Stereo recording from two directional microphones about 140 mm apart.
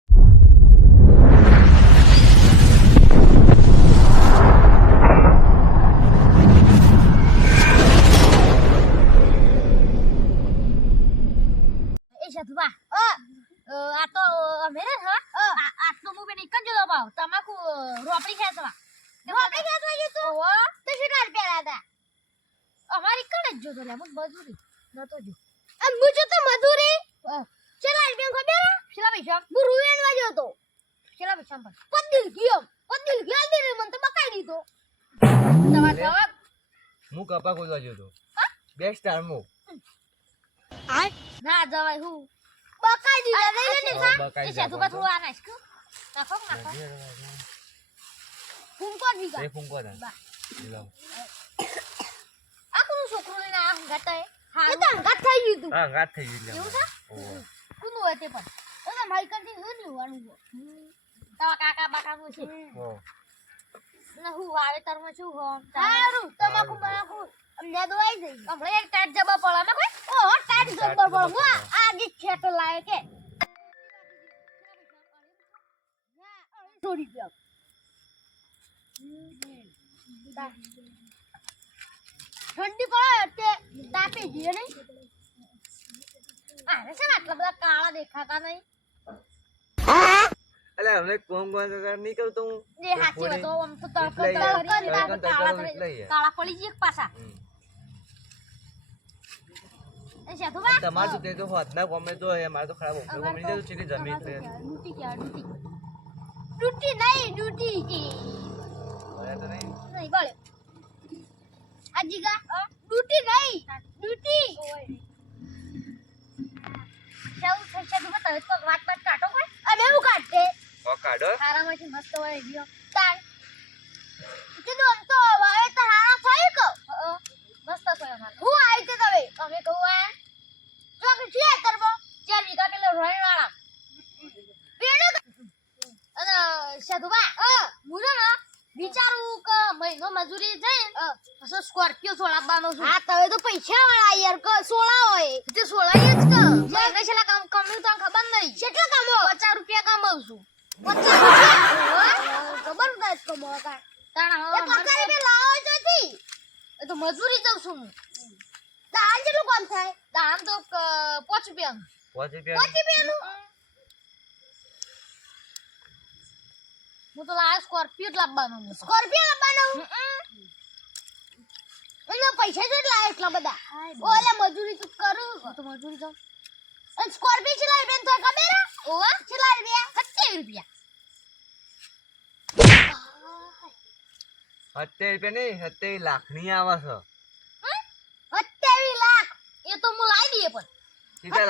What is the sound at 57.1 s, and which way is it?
Speech, 45° right (ahead or behind).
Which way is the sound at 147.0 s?
55° right (ahead or behind).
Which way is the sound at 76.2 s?
Centre (ahead or behind).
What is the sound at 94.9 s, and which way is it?
Speech, 35° right (ahead or behind).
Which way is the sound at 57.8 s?
60° right (ahead or behind).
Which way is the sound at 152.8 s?
15° right (ahead or behind).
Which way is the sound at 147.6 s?
35° right (ahead or behind).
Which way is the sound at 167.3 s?
35° right (ahead or behind).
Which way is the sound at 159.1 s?
20° right (ahead or behind).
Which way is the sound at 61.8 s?
40° right (ahead or behind).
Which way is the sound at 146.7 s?
20° right (ahead or behind).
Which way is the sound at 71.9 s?
5° left (ahead or behind).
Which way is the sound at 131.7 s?
30° right (ahead or behind).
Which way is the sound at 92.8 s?
15° right (ahead or behind).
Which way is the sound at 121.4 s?
45° right (ahead or behind).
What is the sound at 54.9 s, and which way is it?
Speech, 45° right (ahead or behind).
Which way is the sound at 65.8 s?
Centre (ahead or behind).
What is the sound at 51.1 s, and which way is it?
Cough, 25° right (ahead or behind).